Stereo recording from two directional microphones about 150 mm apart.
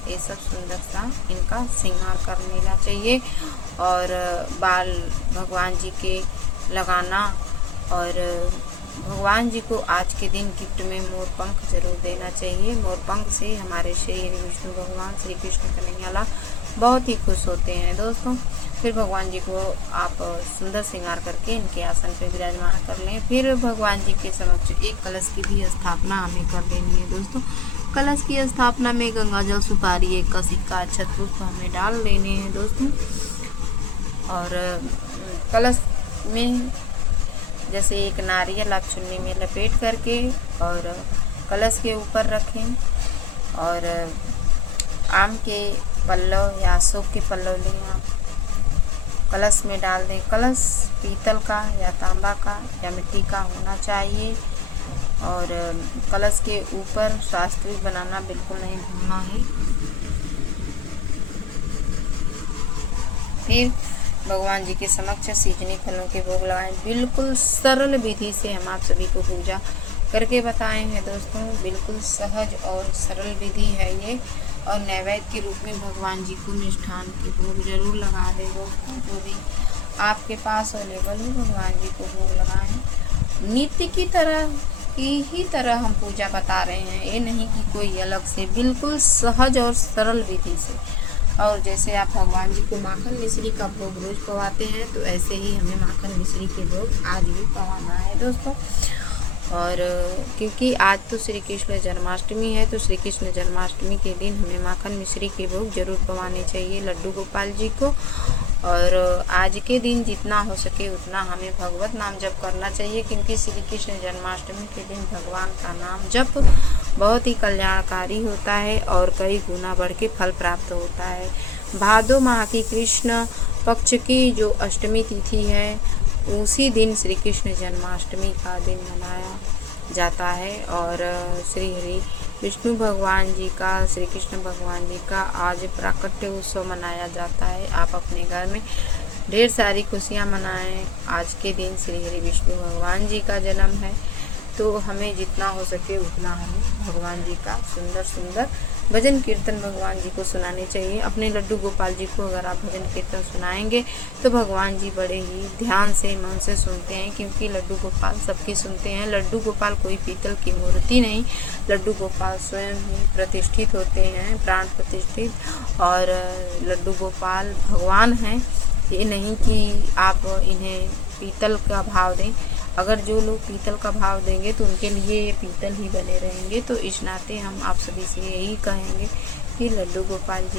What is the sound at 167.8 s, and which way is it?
Speech, 10° left (ahead or behind).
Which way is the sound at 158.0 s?
5° left (ahead or behind).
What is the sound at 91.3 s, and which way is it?
Speech, 5° left (ahead or behind).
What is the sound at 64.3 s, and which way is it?
Speech, 5° left (ahead or behind).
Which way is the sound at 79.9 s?
5° left (ahead or behind).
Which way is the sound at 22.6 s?
10° left (ahead or behind).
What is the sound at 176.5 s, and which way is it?
Speech, centre (ahead or behind).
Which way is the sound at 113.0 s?
5° left (ahead or behind).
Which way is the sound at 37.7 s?
10° left (ahead or behind).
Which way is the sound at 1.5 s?
5° left (ahead or behind).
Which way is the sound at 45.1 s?
15° left (ahead or behind).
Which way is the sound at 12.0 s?
10° left (ahead or behind).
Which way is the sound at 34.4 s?
10° left (ahead or behind).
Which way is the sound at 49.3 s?
15° left (ahead or behind).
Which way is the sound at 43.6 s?
15° left (ahead or behind).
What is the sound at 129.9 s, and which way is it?
Speech, 15° left (ahead or behind).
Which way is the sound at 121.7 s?
15° left (ahead or behind).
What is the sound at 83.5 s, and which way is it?
A woman's voice, 10° left (ahead or behind).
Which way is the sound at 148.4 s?
15° left (ahead or behind).